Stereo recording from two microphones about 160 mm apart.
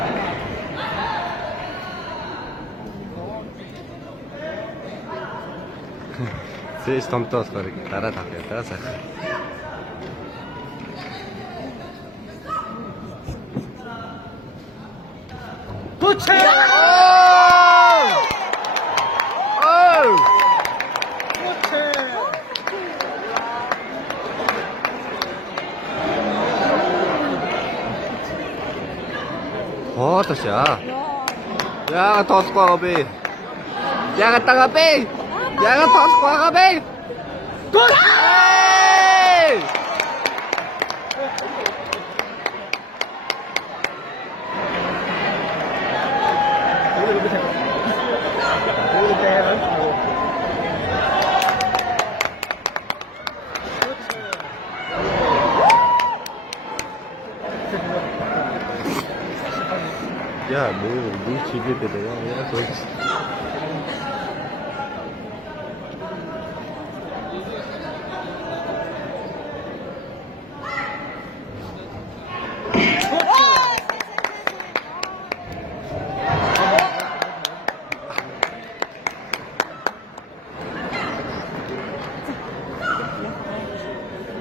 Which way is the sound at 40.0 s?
45° left (ahead or behind).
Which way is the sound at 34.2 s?
5° right (ahead or behind).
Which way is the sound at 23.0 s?
30° left (ahead or behind).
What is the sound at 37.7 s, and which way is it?
Speech, 25° left (ahead or behind).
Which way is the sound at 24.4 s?
30° left (ahead or behind).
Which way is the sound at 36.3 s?
5° right (ahead or behind).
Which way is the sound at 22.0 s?
25° left (ahead or behind).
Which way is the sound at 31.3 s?
25° left (ahead or behind).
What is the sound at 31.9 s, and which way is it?
Speech, 5° right (ahead or behind).